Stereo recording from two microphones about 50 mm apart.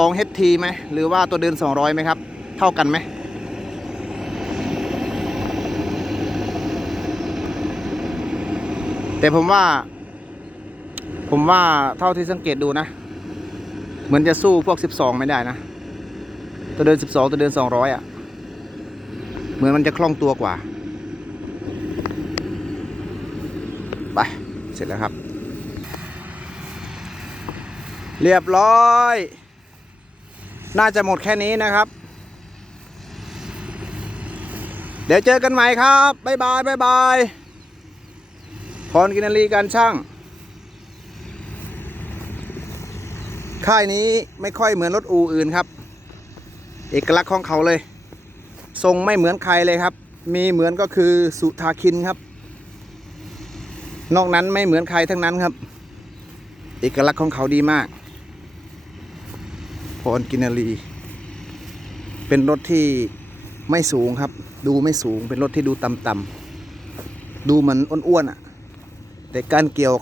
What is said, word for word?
ลอง เอช ที ไหมหรือว่าตัวเดินสองร้อยไหมครับเท่ากันไหมแต่ผมว่าผมว่าเท่าที่สังเกตดูนะเหมือนจะสู้พวกสิบสองไม่ได้นะตัวเดินสิบสองตัวเดินสองร้อยอ่ะเหมือนมันจะคล่องตัวกว่าไปเสร็จแล้วครับเรียบร้อยน่าจะหมดแค่นี้นะครับเดี๋ยวเจอกันใหม่ครับบ๊ายบายบ๊ายบายพรกินรีการช่างค่ายนี้ไม่ค่อยเหมือนรถอู่อื่นครับเอกลักษณ์ของเขาเลยทรงไม่เหมือนใครเลยครับมีเหมือนก็คือสุธาคินครับนอกนั้นไม่เหมือนใครทั้งนั้นครับเอกลักษณ์ของเขาดีมากพรกินรีเป็นรถที่ไม่สูงครับดูไม่สูงเป็นรถที่ดูต่ำๆดูเหมือนอ้วนๆอ่ะแต่การเกี่ยว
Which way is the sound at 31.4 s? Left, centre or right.
Right.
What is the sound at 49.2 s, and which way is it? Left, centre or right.
Speech, right.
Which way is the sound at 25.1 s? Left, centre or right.
Left.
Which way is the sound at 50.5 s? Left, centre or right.
Right.